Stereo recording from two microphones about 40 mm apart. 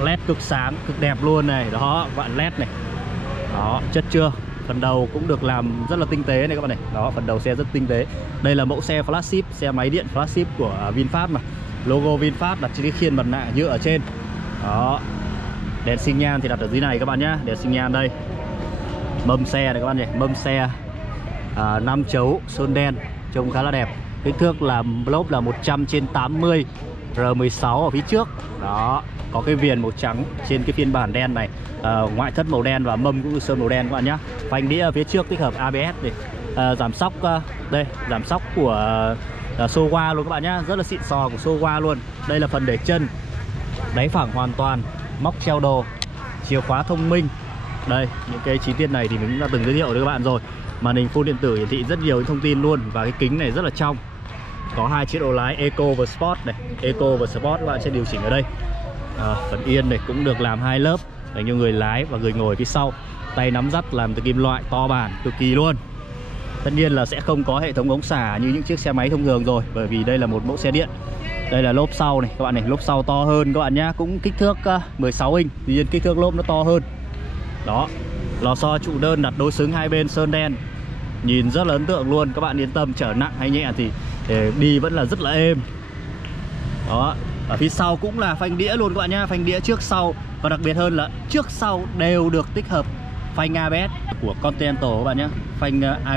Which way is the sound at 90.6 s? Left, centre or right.
Left.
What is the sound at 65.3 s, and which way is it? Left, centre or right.
Speech, left.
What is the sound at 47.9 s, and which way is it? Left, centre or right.
Speech, left.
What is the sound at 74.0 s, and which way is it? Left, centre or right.
Speech, right.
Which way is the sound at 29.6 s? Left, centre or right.
Right.